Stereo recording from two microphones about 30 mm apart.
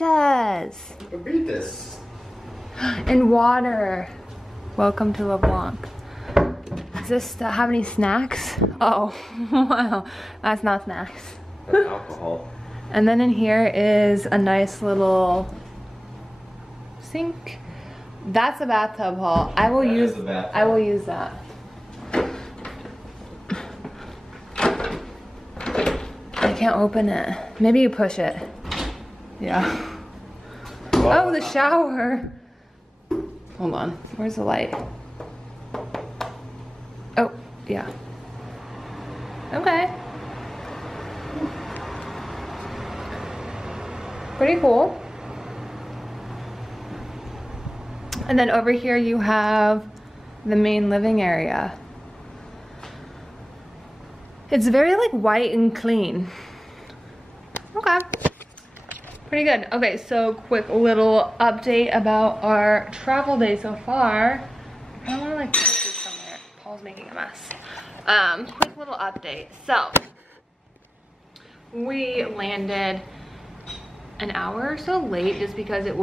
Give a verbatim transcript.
Says. Read this. And water. Welcome to LeBlanc. Does this uh, have any snacks? Oh, wow. That's not snacks. That's alcohol. And then in here is a nice little sink. That's a bathtub haul. I will that use I will use that. I can't open it. Maybe you push it. Yeah. Well, oh, the shower. Hold on. Where's the light? Oh, yeah. Okay. Pretty cool. And then over here you have the main living area. It's very like white and clean. Okay. Pretty good. Okay, so quick little update about our travel day so far. I want to like put this somewhere. Paul's making a mess. Um, quick little update. So we landed an hour or so late just because it was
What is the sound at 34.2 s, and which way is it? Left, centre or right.
A woman's voice, centre.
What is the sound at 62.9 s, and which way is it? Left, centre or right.
A woman's voice, right.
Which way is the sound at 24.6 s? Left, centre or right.
Left.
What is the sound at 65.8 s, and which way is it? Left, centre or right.
Clink, centre.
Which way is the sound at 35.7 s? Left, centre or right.
Centre.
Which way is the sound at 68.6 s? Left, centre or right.
Centre.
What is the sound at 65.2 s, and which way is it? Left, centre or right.
A woman's voice, centre.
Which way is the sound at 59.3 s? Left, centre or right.
Centre.